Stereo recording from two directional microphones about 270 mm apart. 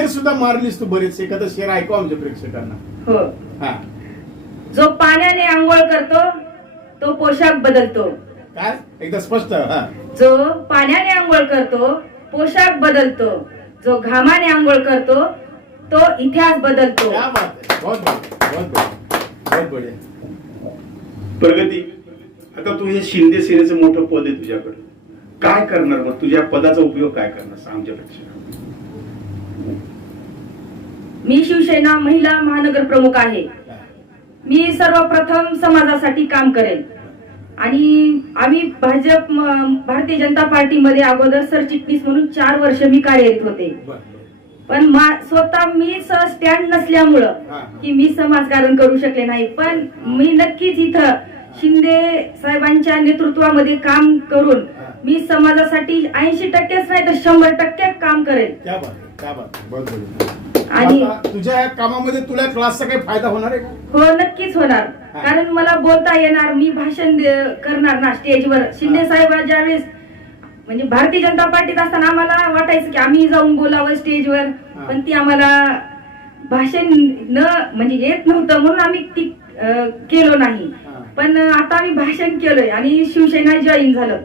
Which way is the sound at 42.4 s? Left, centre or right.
Right.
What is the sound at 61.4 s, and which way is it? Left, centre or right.
Speech, centre.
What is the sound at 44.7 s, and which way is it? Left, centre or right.
A woman's voice, right.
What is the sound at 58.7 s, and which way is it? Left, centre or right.
Speech, centre.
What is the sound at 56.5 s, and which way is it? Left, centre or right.
A woman's voice, right.